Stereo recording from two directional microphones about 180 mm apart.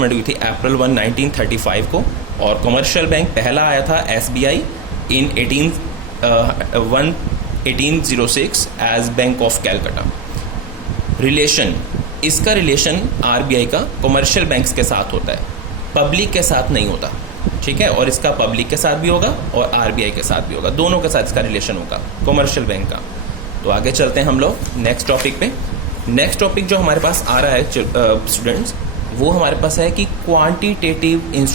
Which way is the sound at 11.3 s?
50° right (ahead or behind).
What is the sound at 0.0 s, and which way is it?
Speech, 55° right (ahead or behind).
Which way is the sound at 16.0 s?
50° right (ahead or behind).